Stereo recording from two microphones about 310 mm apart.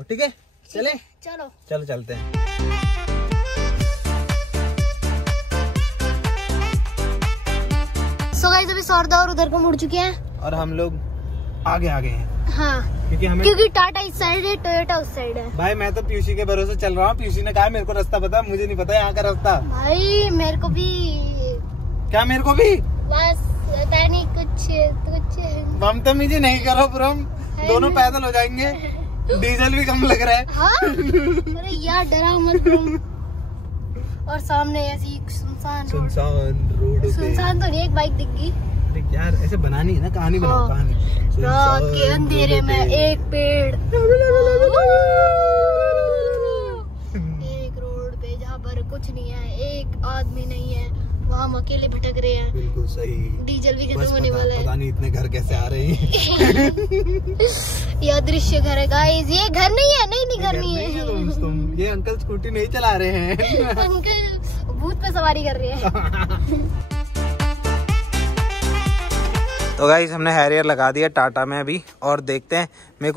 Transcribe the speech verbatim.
ठीक है चले चलो चलो चलते हैं। सो गाइस अभी सौरदा और उधर को मुड़ चुके हैं और हम लोग आगे आ गए हैं। हाँ क्योंकि हमें क्योंकि टाटा इस साइड है, टोयोटा उस साइड है। भाई मैं तो पीयूषी के भरोसे चल रहा हूँ। पीयूषी ने कहा मेरे को रास्ता पता, मुझे नहीं पता यहाँ का रास्ता। भाई मेरे को भी क्या मेरे को भी बस पता नहीं कुछ कुछ हम तो मुझे नहीं करो ब्रम, दोनों पैदल हो जाएंगे, डीजल भी कम लग रहा है। हाँ? अरे यार डरा मत ब्रम। और सामने ऐसी सुनसान सुनसान रोड सुनसान तो नहीं, एक बाइक दिख गई। यार ऐसे बनानी है ना कहानी, बनाओ कहानी। रात के अंधेरे में एक पेड़, एक रोड पे जहाँ पर कुछ नहीं है, एक आदमी नहीं है, वहाँ हम अकेले भटक रहे हैं। बिल्कुल सही। डीजल भी खत्म होने वाला है। पता नहीं इतने घर कैसे आ रहे हैं। यह दृश्य घर है गाइस, ये घर नहीं है, नहीं नहीं घर नहीं है। ये अंकल स्कूटी नहीं चला रहे हैं। अंकल भूत पे सवारी कर रहे हैं। तो गाइस हमने हैरियर लगा दिया टाटा में अभी, और देखते हैं। मेरे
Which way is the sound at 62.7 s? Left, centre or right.
Centre.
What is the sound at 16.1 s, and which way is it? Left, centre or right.
Speech, left.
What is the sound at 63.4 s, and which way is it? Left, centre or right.
Speech, centre.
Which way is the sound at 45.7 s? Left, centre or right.
Centre.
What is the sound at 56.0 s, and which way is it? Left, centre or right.
Speech, centre.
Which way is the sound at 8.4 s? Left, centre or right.
Centre.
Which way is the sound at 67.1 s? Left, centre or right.
Centre.